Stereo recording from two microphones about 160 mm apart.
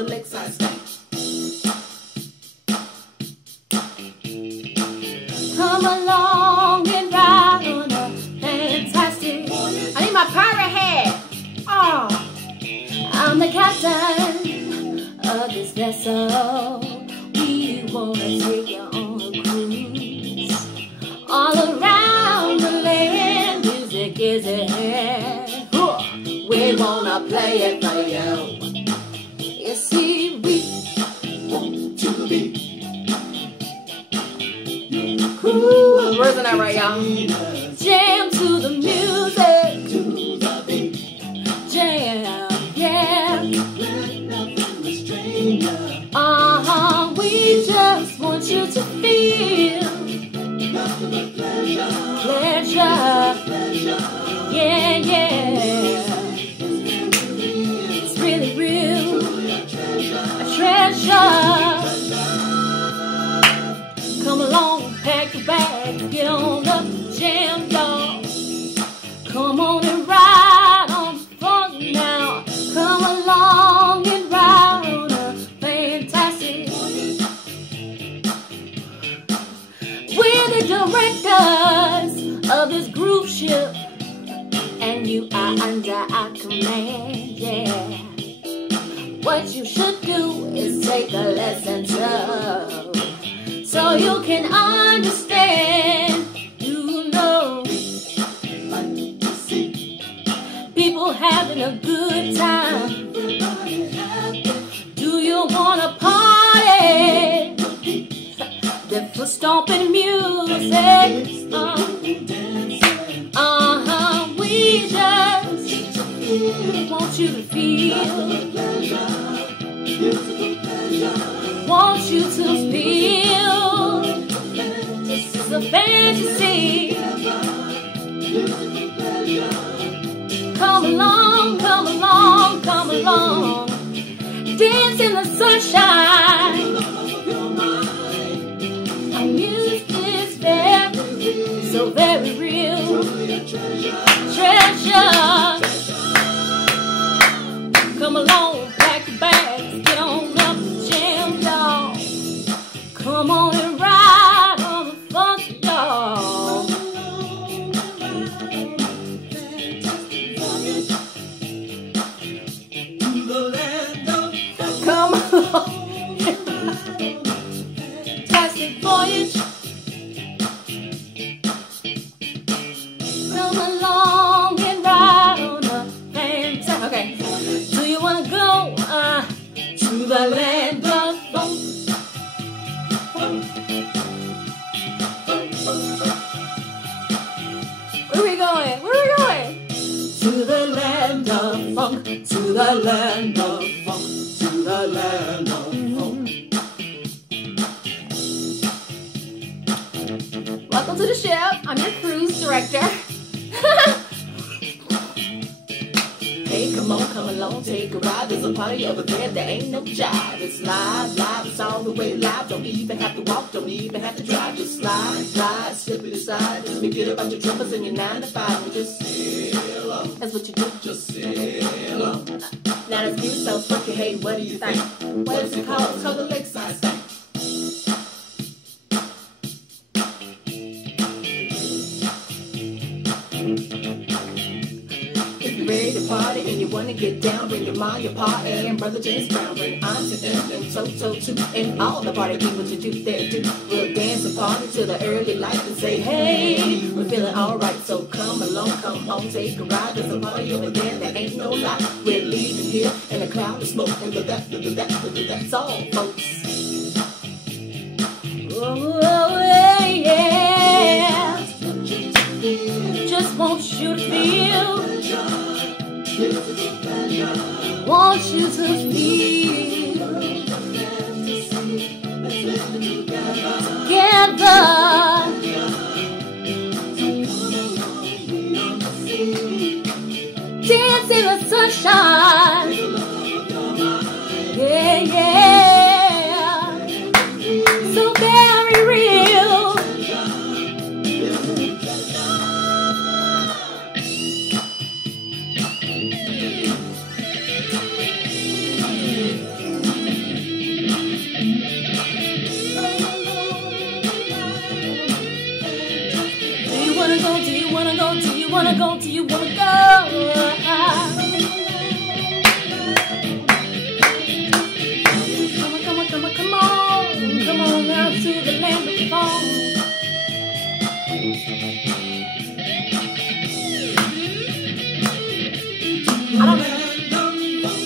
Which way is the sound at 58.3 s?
15° left (ahead or behind).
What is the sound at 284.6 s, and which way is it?
Singing, 15° left (ahead or behind).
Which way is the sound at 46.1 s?
10° left (ahead or behind).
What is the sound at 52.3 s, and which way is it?
Music, 15° left (ahead or behind).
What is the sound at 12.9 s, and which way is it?
Music, 10° left (ahead or behind).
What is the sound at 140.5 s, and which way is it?
Music, 10° left (ahead or behind).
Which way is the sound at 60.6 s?
10° left (ahead or behind).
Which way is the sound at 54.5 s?
10° left (ahead or behind).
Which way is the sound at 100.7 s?
10° left (ahead or behind).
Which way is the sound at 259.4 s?
15° left (ahead or behind).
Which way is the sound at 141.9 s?
10° left (ahead or behind).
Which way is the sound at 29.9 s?
20° left (ahead or behind).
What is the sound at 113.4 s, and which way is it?
Music, 5° left (ahead or behind).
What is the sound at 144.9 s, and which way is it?
Music, 10° left (ahead or behind).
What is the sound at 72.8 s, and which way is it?
Music, 15° left (ahead or behind).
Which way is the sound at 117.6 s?
10° left (ahead or behind).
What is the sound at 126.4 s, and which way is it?
Music, 10° left (ahead or behind).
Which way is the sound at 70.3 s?
10° left (ahead or behind).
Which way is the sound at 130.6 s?
15° left (ahead or behind).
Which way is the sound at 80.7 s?
15° left (ahead or behind).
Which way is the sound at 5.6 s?
10° left (ahead or behind).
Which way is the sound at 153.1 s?
15° left (ahead or behind).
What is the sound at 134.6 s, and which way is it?
Music, 10° left (ahead or behind).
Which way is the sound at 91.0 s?
15° left (ahead or behind).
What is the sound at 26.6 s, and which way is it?
Music, 15° left (ahead or behind).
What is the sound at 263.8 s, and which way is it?
Music, 15° left (ahead or behind).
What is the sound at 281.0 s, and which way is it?
Music, 20° left (ahead or behind).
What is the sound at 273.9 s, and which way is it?
Female singing, 20° left (ahead or behind).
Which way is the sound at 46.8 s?
15° left (ahead or behind).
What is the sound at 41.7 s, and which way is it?
Music, 15° left (ahead or behind).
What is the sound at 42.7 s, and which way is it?
Female singing, 15° left (ahead or behind).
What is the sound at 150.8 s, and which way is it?
Music, 15° left (ahead or behind).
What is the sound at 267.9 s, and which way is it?
Music, 20° left (ahead or behind).